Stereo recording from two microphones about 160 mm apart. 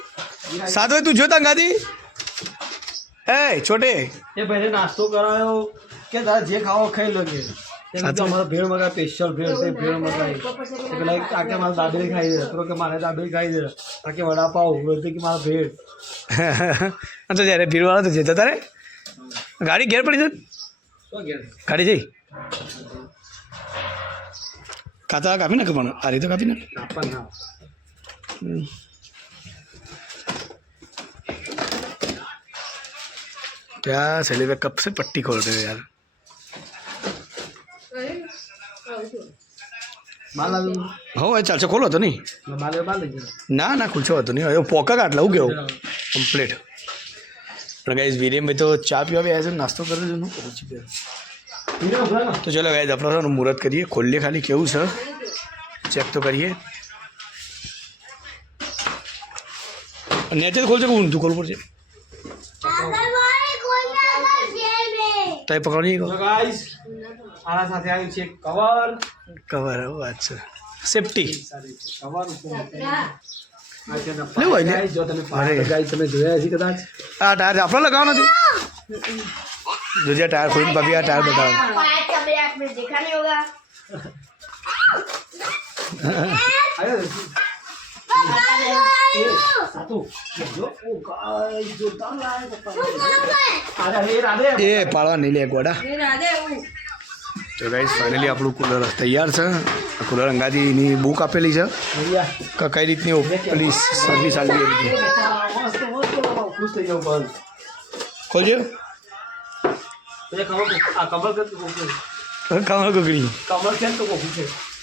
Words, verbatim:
સાધુ તું જોતા ગાદી એ છોટે એ ભાઈને નાસ્તો કરાયો કે તારે જે ખાવો ખાઈ લો કે અમારો ભેળ મગા સ્પેશિયલ ભેળ ભેળ મગાવી એટલે કાકે મારે દાબેલી ખાઈ દે તો કે મારે દાબેલી ખાઈ દે કાકે વડાપાવ બોલતે કે મારા ભેળ તો જ્યારે ભીડવાળા તો જતા તારે ગાડી ઘેર પડી છે ગાડી જઈ કાતા કાપી નાખે પણ આ રીતે કાપી નાખે क्या सैली पे कब से पट्टी खोल रहे हो यार हो चालशे खोलो तो नहीं ना ना खुलशो तो नहीं पोका काट ला गयो कम्प्लीट पण गाइस वीडियो में तो चा पीवा भी ऐसे नास्तो कर तो चलो गाइस अपना मुहूर्त करिए खोलिए खाली केवू सर चेक तो करिए नीचे खोल सको ऊँधू खोल पड़े तय पकड़नी को गाइस आना साथे आई छे कवर कवर हो अच्छा सेफ्टी कवर ऊपर ले भाई ने जो तने पाड़े गाइस તમે જોયા છે કદાચ આ ટાયર આપણે લગાવવાનો છે दूसरा टायर खोल भाभी आ टायर बताओ पाइप का बैग में देखा नहीं होगा अरे ये पाड़वा नहीं ले गोड़ा तो गाइस फाइनली આપણું કુલર તૈયાર છે કુલર અંગાજીની બુક આપેલી છે કે કઈ રીતની પેલી સર્વિસ આવી રહી છે ખુશ થઈ જાવ બસ ખોલજો એ કમર આ કમર કે કમર કમર કે કમર કે તો પૂછે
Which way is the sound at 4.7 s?
30° right (ahead or behind).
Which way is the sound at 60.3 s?
40° right (ahead or behind).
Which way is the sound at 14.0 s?
35° right (ahead or behind).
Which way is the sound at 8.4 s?
30° right (ahead or behind).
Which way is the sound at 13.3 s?
50° right (ahead or behind).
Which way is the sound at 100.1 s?
10° right (ahead or behind).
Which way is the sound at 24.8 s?
45° right (ahead or behind).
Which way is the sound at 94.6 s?
65° right (ahead or behind).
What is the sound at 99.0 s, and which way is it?
Speech, 35° right (ahead or behind).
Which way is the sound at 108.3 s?
45° right (ahead or behind).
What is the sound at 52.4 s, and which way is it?
A man's voice, 25° right (ahead or behind).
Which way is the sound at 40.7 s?
65° right (ahead or behind).